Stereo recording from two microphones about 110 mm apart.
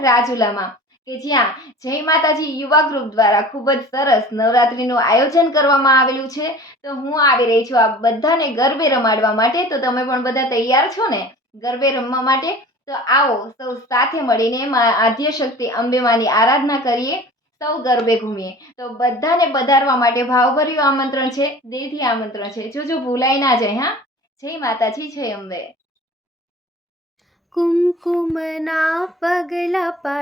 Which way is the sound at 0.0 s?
30° left (ahead or behind).